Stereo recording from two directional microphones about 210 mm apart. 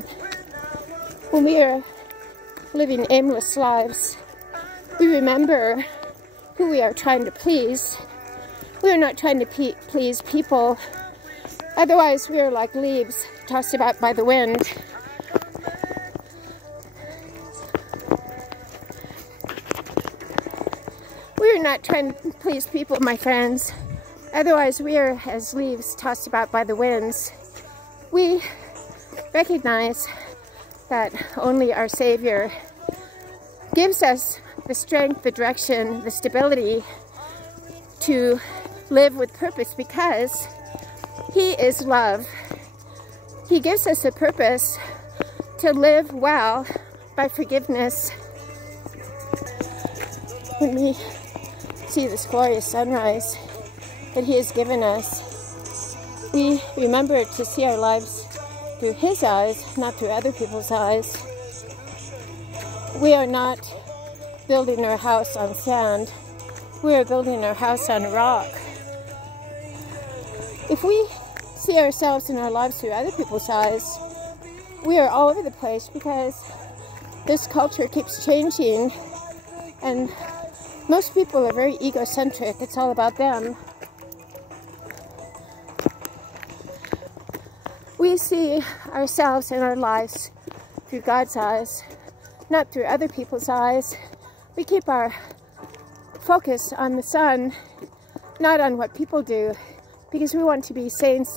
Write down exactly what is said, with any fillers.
when we are living aimless lives, we remember who we are trying to please. We are not trying to pe please people. Otherwise, we are like leaves tossed about by the wind. We are not trying to please people, my friends. Otherwise, we are as leaves tossed about by the winds. We recognize that only our Savior gives us the strength, the direction, the stability to live with purpose, because He is love. He gives us a purpose to live well by forgiveness. When we see this glorious sunrise that He has given us, we remember to see our lives through His eyes, not through other people's eyes. We are not building our house on sand. We are building our house on rock. If we see ourselves and our lives through other people's eyes, we are all over the place, because this culture keeps changing, and most people are very egocentric. It's all about them. We see ourselves and our lives through God's eyes, not through other people's eyes. We keep our focus on the sun, not on what people do, because we want to be saints.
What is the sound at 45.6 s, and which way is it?
A woman's voice, 15° left (ahead or behind).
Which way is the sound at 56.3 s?
25° left (ahead or behind).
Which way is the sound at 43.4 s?
15° left (ahead or behind).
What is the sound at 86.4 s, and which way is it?
Music, 50° right (ahead or behind).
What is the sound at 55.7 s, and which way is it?
Music, 35° right (ahead or behind).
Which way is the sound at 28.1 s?
15° left (ahead or behind).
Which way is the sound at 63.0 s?
25° left (ahead or behind).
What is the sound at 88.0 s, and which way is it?
A woman's voice, 15° left (ahead or behind).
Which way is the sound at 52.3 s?
20° left (ahead or behind).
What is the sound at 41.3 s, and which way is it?
Music, 15° left (ahead or behind).